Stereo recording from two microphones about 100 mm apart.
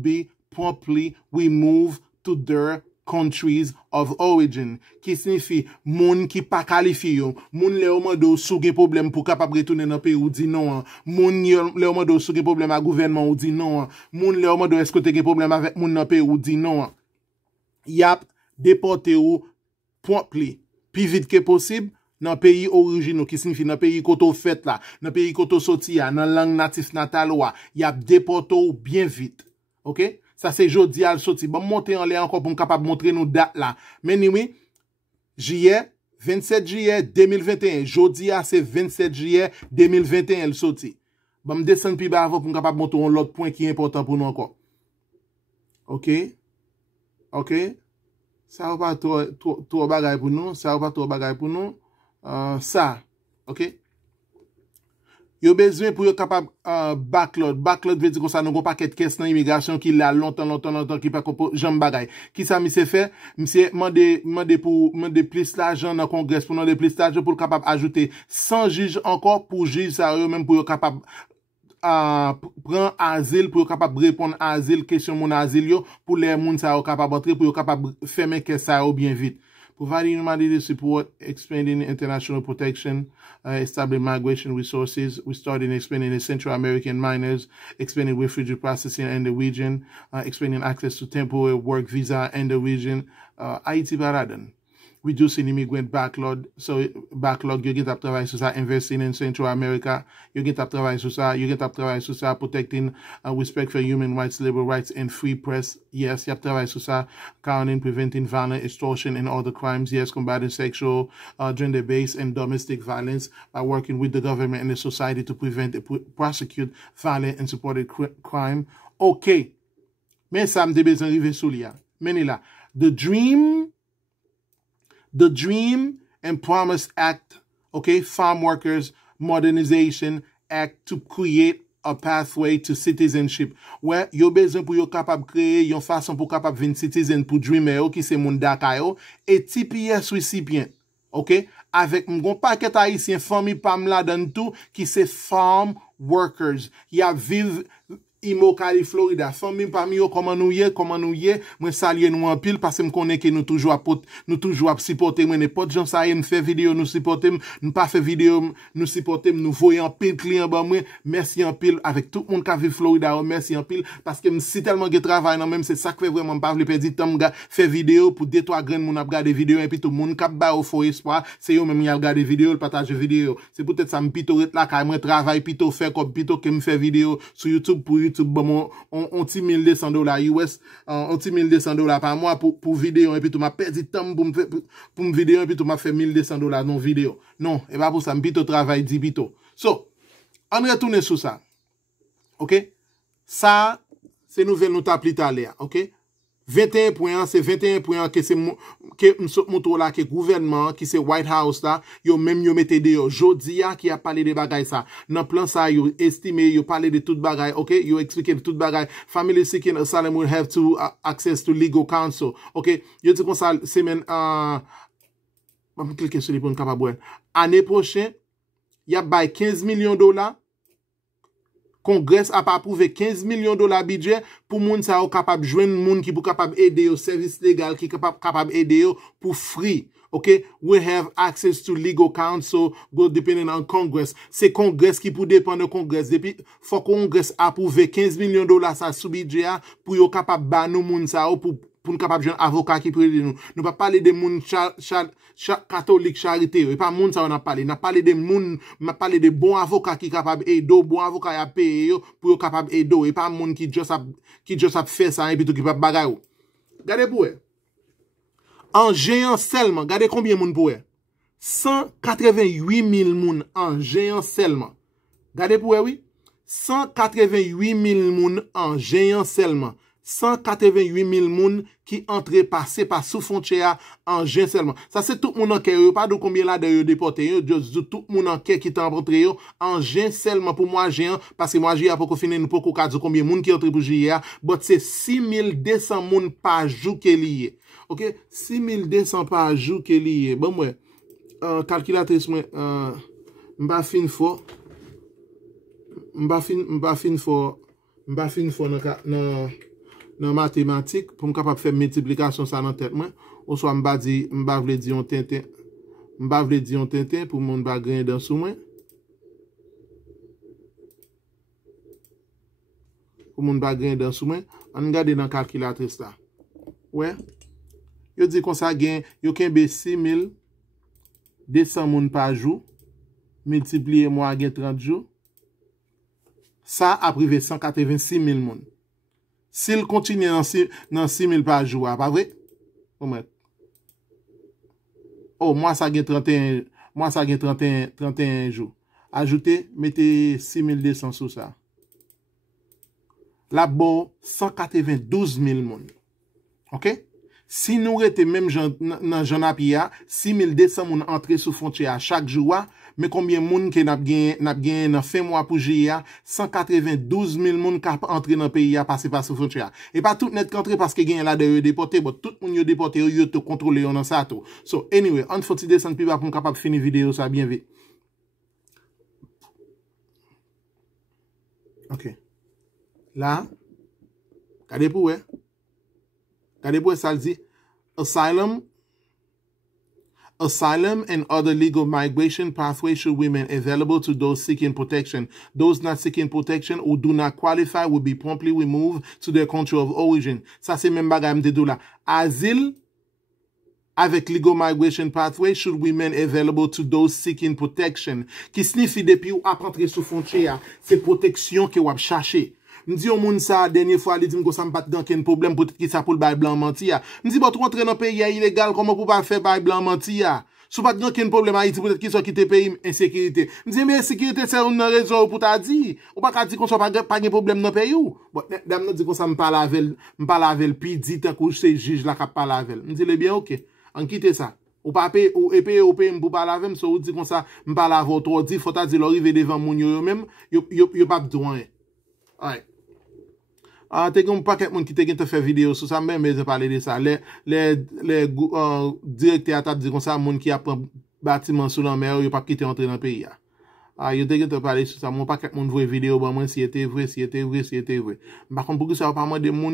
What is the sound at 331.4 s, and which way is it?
Speech, centre (ahead or behind).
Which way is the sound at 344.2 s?
15° left (ahead or behind).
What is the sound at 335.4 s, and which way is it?
Speech, centre (ahead or behind).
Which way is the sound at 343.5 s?
Centre (ahead or behind).